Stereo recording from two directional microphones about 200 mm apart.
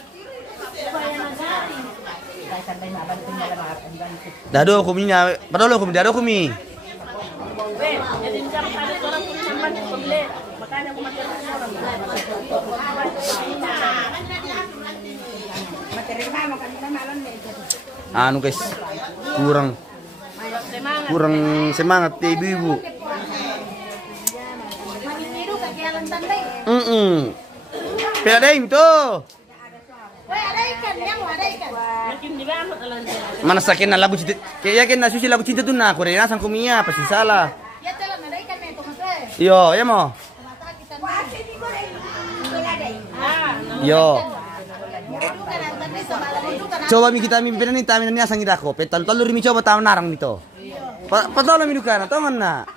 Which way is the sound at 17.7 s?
5° right (ahead or behind).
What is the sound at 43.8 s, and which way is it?
Speech, 10° right (ahead or behind).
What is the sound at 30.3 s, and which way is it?
Children playing, 10° right (ahead or behind).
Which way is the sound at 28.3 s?
5° right (ahead or behind).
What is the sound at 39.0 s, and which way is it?
Speech, 5° right (ahead or behind).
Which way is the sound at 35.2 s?
10° right (ahead or behind).